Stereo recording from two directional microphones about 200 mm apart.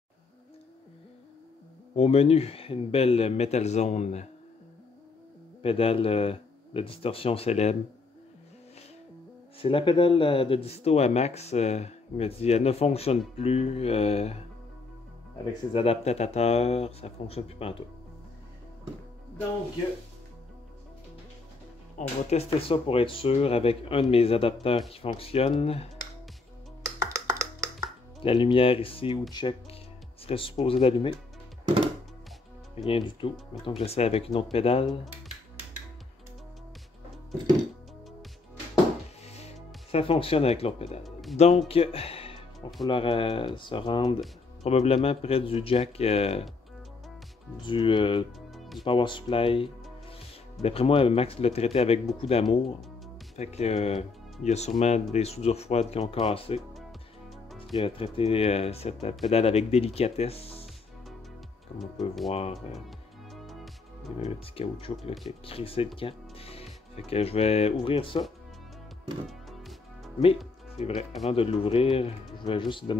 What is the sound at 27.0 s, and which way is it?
Music, 15° right (ahead or behind).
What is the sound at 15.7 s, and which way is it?
Speech, 30° left (ahead or behind).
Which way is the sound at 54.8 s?
35° left (ahead or behind).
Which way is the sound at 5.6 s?
30° left (ahead or behind).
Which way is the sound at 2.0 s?
30° left (ahead or behind).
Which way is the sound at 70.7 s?
30° left (ahead or behind).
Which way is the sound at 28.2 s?
25° left (ahead or behind).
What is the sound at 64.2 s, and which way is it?
Speech, 30° left (ahead or behind).